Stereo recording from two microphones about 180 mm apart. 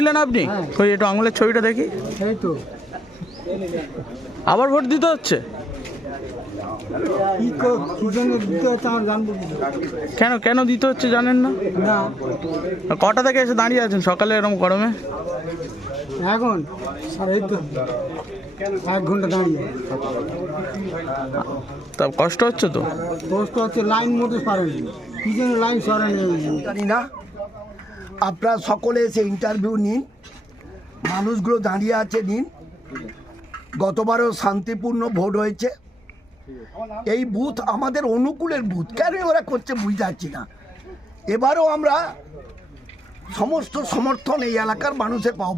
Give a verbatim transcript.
আপনি ওই একটু আঙুলের ছবিটা দেখি। এই তো আবার ভোট দিতে হচ্ছে কেন? কেন দিতে হচ্ছে জানেন না? কটা থেকে এসে দাঁড়িয়ে আছেন সকালে এরকম গরমে? এখন এক ঘন্টা দাঁড়িয়ে। তা কষ্ট হচ্ছে তো? কষ্ট হচ্ছে, লাইন মতো সরেনি, কি জন্য লাইন সরেনি জানি না। আপনারা সকলে এসে ইন্টারভিউ নিন, মানুষগুলো দাঁড়িয়ে আছে নিন। গতবারও শান্তিপূর্ণ ভোট হয়েছে। এই বুথ আমাদের অনুকূলের বুথ, কেন ওরা করছে বুঝতে পারছি না। এবারও আমরা সমস্ত সমর্থন এই এলাকার মানুষের পাবো।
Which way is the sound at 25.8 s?
15° left (ahead or behind).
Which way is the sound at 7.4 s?
15° left (ahead or behind).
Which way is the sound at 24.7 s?
Centre (ahead or behind).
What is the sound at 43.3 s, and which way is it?
Speech, centre (ahead or behind).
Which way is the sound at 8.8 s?
15° left (ahead or behind).